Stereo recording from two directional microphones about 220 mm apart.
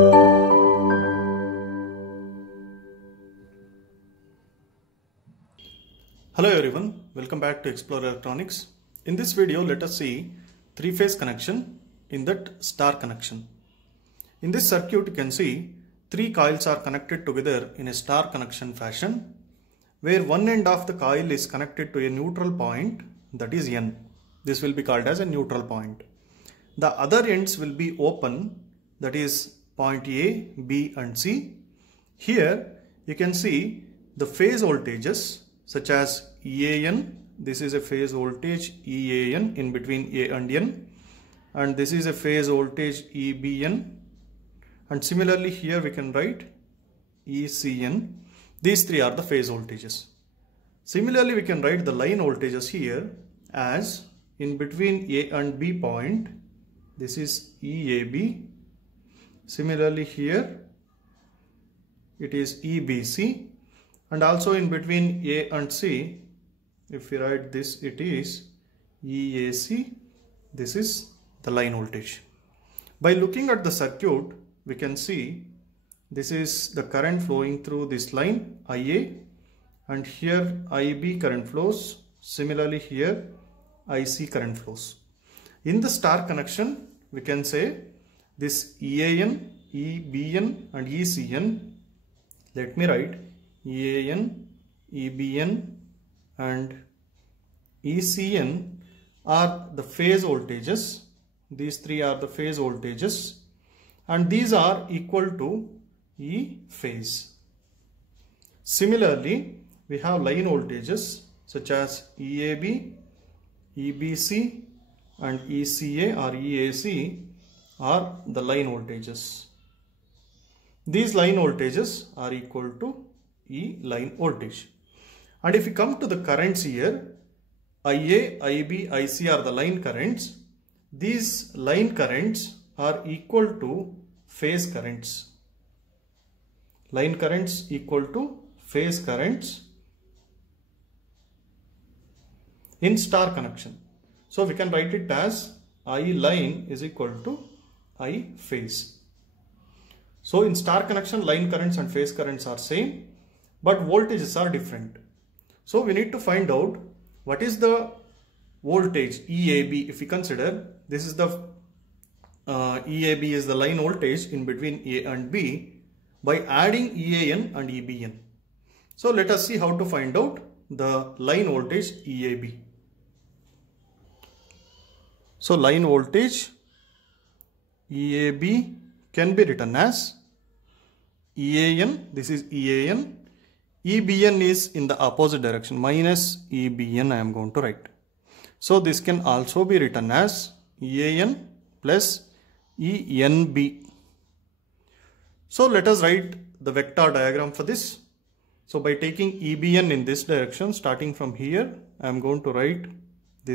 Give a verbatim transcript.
Hello everyone, welcome back to Explore Electronics. In this video, let us see three-phase connection in that star connection. In this circuit, you can see three coils are connected together in a star connection fashion, where one end of the coil is connected to a neutral point, that is N. This will be called as a neutral point. The other ends will be open, that is point A, B and C. Here you can see the phase voltages such as E A N, this is a phase voltage E A N in between A and N, and this is a phase voltage E B N, and similarly here we can write E C N. These three are the phase voltages. Similarly, we can write the line voltages here as in between A and B point, this is E A B. Similarly here it is E B C. And also in between A and C, if we write this, it is E A C. This is the line voltage. By looking at the circuit, we can see this is the current flowing through this line I A, and here I B current flows. Similarly here I C current flows. In the star connection, we can say this E A N, E B N and E C N. Let me write E A N, E B N and E C N are the phase voltages. These three are the phase voltages, and these are equal to E phase. Similarly, we have line voltages such as E A B, E B C and E C A or E A C are the line voltages. These line voltages are equal to E line voltage. And if we come to the currents here, I A, I B, I C are the line currents. These line currents are equal to phase currents. Line currents equal to phase currents in star connection. So we can write it as I line is equal to I phase. So in star connection, line currents and phase currents are same, but voltages are different. So we need to find out what is the voltage E A B. If we consider this is the uh, E A B is the line voltage in between A and B by adding E A N and E B N. So let us see how to find out the line voltage E A B. So line voltage E A B can be written as E A N, this is E A N, E B N is in the opposite direction, minus E B N I am going to write. So this can also be written as E A N plus E N B. So let us write the vector diagram for this. So by taking E B N in this direction, starting from here, I am going to write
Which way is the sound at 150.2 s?
35° right (ahead or behind).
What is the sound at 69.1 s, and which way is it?
Speech, 45° right (ahead or behind).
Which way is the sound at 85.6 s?
50° right (ahead or behind).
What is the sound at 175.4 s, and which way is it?
Speech, 45° right (ahead or behind).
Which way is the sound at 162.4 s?
45° right (ahead or behind).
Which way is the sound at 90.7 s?
45° right (ahead or behind).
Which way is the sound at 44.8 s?
45° right (ahead or behind).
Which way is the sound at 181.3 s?
45° right (ahead or behind).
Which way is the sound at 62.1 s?
45° right (ahead or behind).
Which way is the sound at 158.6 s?
40° right (ahead or behind).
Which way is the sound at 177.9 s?
45° right (ahead or behind).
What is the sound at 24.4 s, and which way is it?
A man's voice, 45° right (ahead or behind).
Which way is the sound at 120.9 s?
35° right (ahead or behind).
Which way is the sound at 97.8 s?
40° right (ahead or behind).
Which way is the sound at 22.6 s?
45° right (ahead or behind).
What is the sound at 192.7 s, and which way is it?
Speech, 40° right (ahead or behind).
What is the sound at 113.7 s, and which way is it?
A man's voice, 40° right (ahead or behind).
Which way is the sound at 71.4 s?
50° right (ahead or behind).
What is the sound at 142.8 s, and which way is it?
Speech, 35° right (ahead or behind).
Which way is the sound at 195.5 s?
45° right (ahead or behind).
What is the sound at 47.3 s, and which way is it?
Speech, 45° right (ahead or behind).